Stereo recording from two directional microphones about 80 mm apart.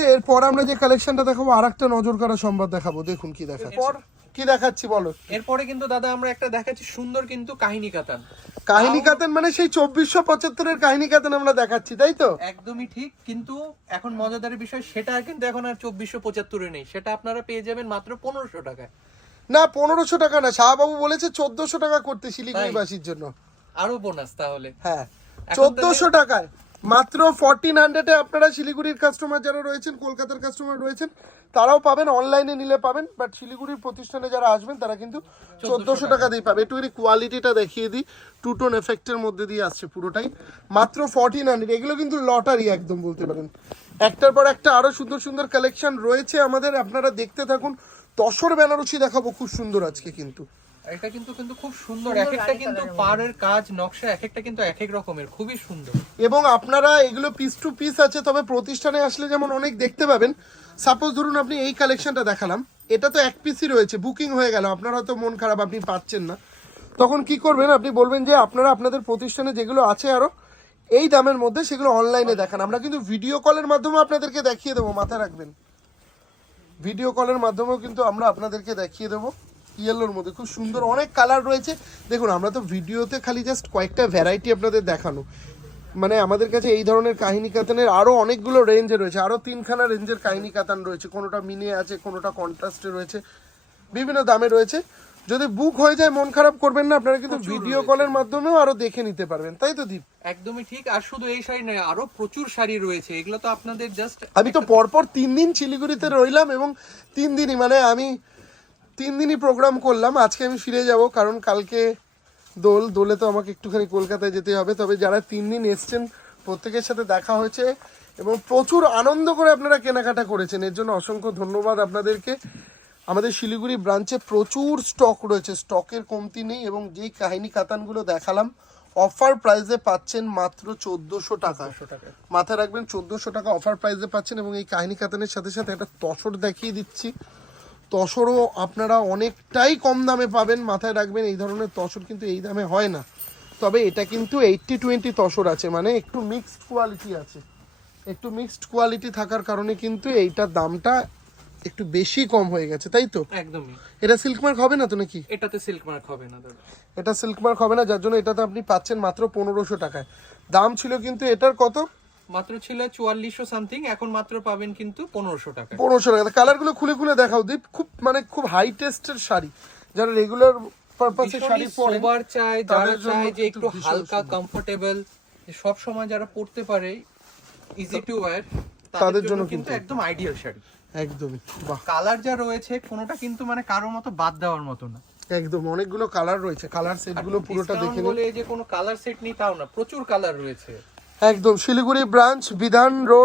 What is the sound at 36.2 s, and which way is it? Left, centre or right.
Speech, centre.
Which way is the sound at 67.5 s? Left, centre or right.
Right.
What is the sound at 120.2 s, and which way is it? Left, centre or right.
Speech, centre.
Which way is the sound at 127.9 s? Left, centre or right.
Centre.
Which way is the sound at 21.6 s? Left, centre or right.
Right.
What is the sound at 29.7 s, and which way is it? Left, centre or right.
Speech, right.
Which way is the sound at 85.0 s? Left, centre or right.
Centre.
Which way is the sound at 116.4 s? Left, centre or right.
Centre.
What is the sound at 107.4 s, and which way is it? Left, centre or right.
Speech, centre.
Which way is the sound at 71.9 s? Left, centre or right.
Centre.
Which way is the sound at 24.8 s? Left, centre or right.
Right.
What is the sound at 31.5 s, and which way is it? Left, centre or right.
A man's voice, centre.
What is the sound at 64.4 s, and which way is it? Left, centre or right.
A man's voice, centre.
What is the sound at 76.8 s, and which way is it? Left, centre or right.
A man's voice, centre.